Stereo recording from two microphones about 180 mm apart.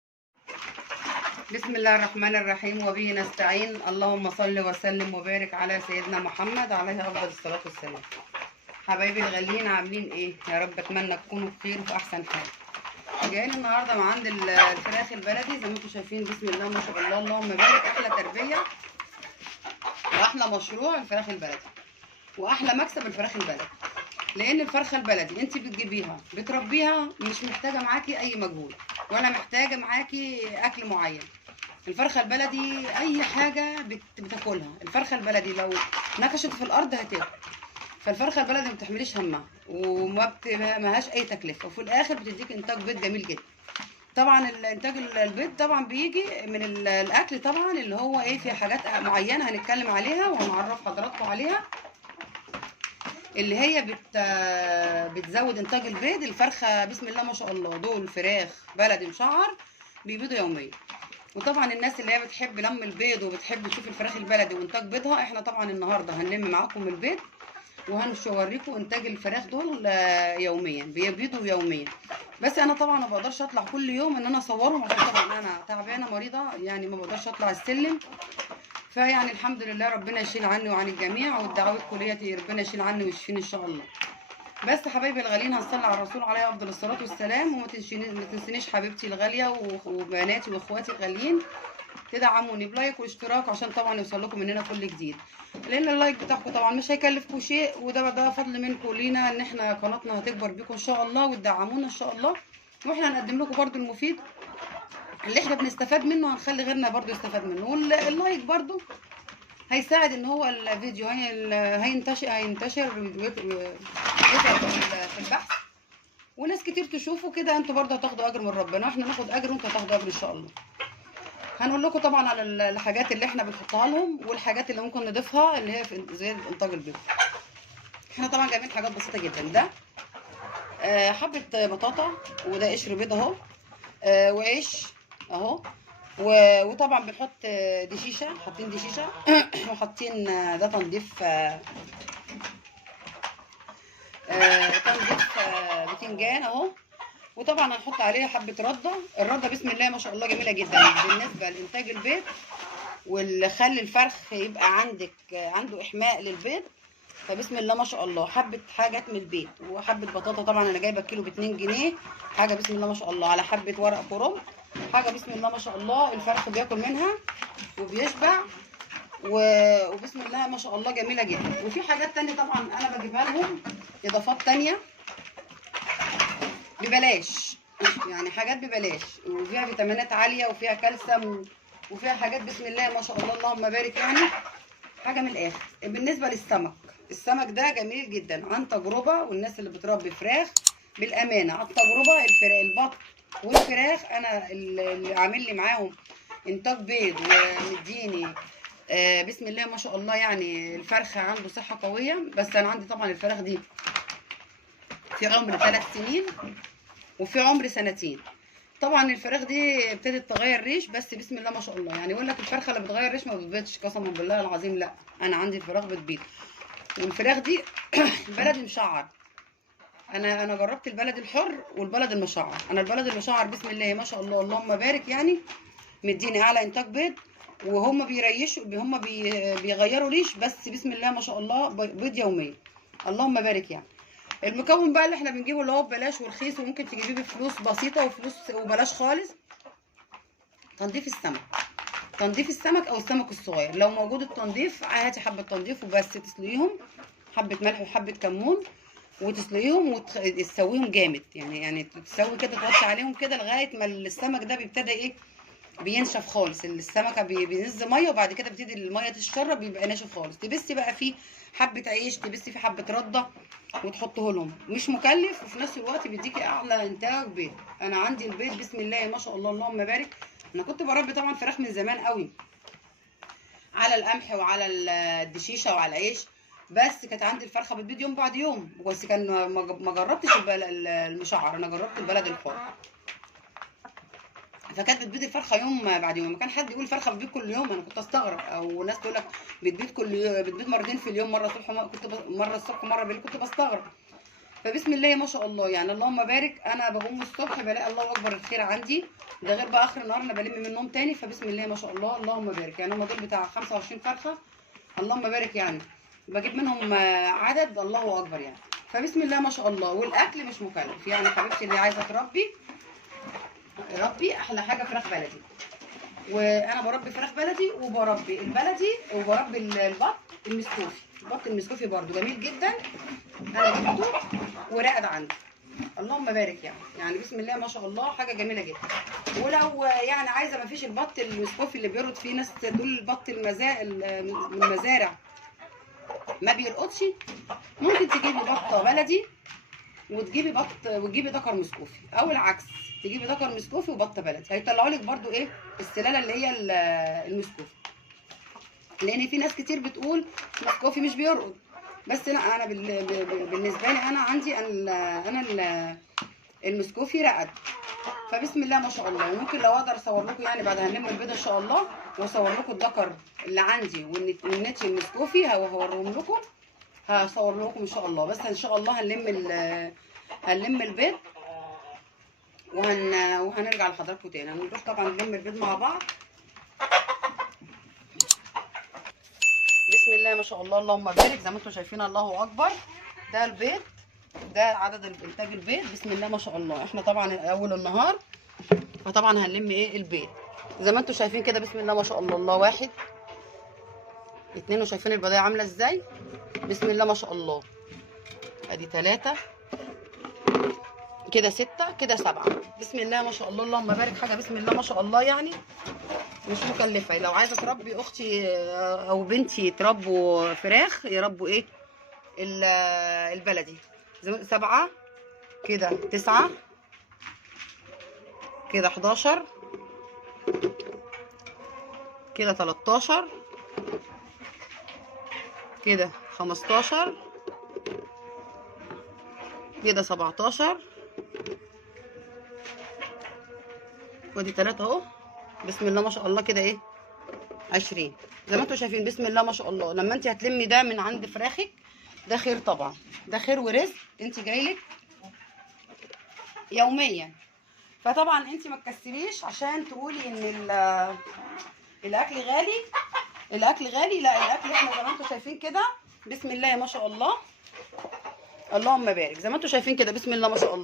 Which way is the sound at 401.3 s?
25° right (ahead or behind).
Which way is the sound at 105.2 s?
65° left (ahead or behind).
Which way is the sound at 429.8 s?
20° right (ahead or behind).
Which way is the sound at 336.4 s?
65° left (ahead or behind).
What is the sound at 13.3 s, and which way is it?
Speech, 65° left (ahead or behind).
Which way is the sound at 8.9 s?
70° left (ahead or behind).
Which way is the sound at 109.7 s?
60° left (ahead or behind).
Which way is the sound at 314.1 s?
75° left (ahead or behind).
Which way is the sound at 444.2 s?
50° left (ahead or behind).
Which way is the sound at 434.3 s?
15° right (ahead or behind).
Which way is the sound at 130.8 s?
50° left (ahead or behind).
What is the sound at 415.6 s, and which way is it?
Speech, 15° right (ahead or behind).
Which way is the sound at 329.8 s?
70° left (ahead or behind).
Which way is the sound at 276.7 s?
65° left (ahead or behind).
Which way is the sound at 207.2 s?
55° left (ahead or behind).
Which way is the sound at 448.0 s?
30° left (ahead or behind).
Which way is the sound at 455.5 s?
20° left (ahead or behind).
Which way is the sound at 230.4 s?
55° left (ahead or behind).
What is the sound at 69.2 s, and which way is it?
Speech, 65° left (ahead or behind).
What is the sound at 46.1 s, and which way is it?
Speech, 65° left (ahead or behind).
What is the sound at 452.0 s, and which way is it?
Speech, 35° left (ahead or behind).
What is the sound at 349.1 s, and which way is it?
Speech, 65° left (ahead or behind).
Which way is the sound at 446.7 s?
45° left (ahead or behind).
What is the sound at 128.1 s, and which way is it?
Speech, 65° left (ahead or behind).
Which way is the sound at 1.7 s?
65° left (ahead or behind).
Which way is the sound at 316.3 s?
70° left (ahead or behind).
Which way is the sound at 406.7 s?
25° right (ahead or behind).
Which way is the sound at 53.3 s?
65° left (ahead or behind).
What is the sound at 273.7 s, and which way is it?
Speech, 65° left (ahead or behind).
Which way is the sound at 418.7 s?
10° right (ahead or behind).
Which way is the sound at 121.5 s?
60° left (ahead or behind).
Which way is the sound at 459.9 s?
30° left (ahead or behind).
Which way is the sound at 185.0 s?
70° left (ahead or behind).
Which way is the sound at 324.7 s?
65° left (ahead or behind).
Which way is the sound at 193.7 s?
60° left (ahead or behind).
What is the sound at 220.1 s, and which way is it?
Speech, 55° left (ahead or behind).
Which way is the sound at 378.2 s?
Centre (ahead or behind).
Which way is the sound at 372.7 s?
70° left (ahead or behind).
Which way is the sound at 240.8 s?
65° left (ahead or behind).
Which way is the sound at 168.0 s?
60° left (ahead or behind).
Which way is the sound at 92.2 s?
65° left (ahead or behind).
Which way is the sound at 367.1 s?
65° left (ahead or behind).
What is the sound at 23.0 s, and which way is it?
Speech, 75° left (ahead or behind).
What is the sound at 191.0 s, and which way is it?
Speech, 60° left (ahead or behind).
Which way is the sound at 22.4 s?
55° left (ahead or behind).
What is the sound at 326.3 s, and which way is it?
Speech, 70° left (ahead or behind).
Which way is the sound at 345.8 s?
60° left (ahead or behind).